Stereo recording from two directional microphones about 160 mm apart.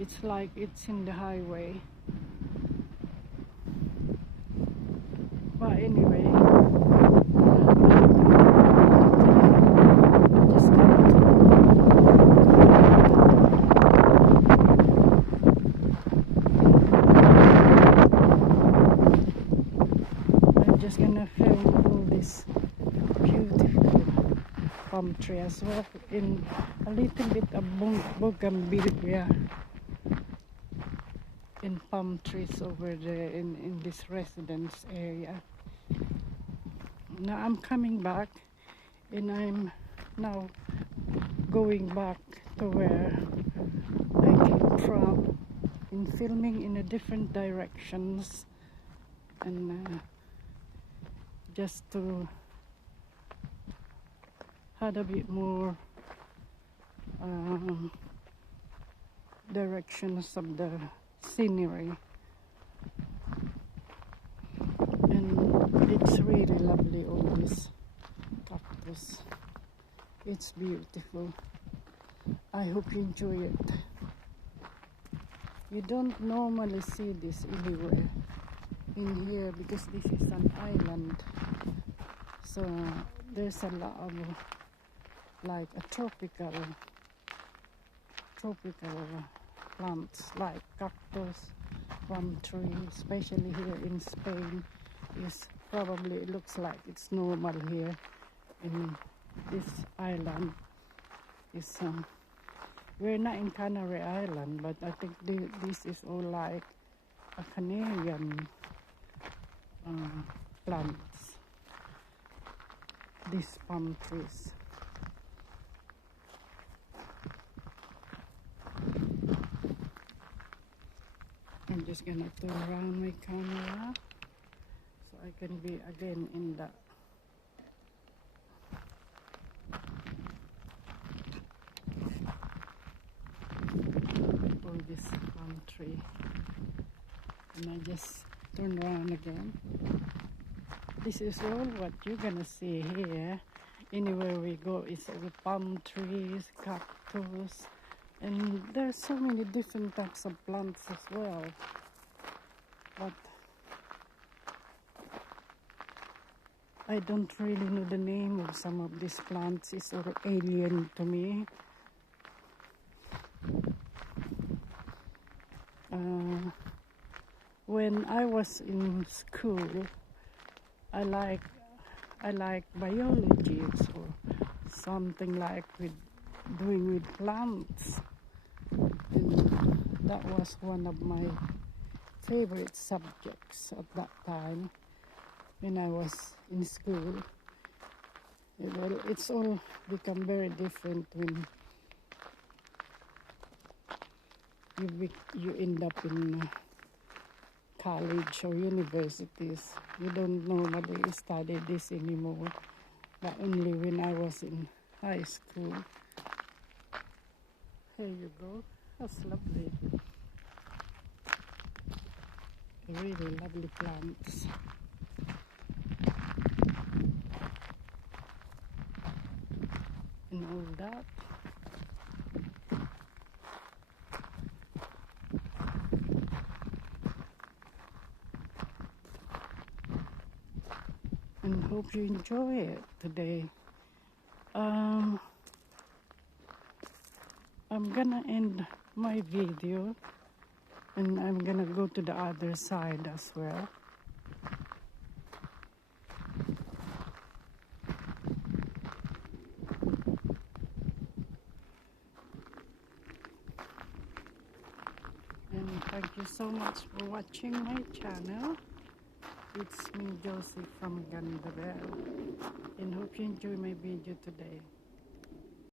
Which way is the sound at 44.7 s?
10° right (ahead or behind).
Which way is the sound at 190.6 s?
5° right (ahead or behind).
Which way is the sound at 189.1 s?
30° left (ahead or behind).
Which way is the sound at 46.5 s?
5° right (ahead or behind).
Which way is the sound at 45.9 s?
20° right (ahead or behind).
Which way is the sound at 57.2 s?
20° right (ahead or behind).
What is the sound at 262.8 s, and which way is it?
Speech, 10° left (ahead or behind).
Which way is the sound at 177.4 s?
10° left (ahead or behind).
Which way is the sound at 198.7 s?
10° right (ahead or behind).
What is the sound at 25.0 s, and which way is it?
Speech, 5° left (ahead or behind).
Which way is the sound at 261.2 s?
Centre (ahead or behind).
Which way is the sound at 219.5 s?
10° right (ahead or behind).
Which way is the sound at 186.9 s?
10° right (ahead or behind).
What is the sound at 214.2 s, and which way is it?
Speech, 90° left.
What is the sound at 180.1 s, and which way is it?
Speech, 25° left (ahead or behind).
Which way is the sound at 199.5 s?
10° right (ahead or behind).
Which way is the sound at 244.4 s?
15° right (ahead or behind).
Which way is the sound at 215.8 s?
10° right (ahead or behind).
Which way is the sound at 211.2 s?
15° right (ahead or behind).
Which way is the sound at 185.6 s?
35° left (ahead or behind).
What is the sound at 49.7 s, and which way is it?
Speech, 10° right (ahead or behind).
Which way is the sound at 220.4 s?
10° right (ahead or behind).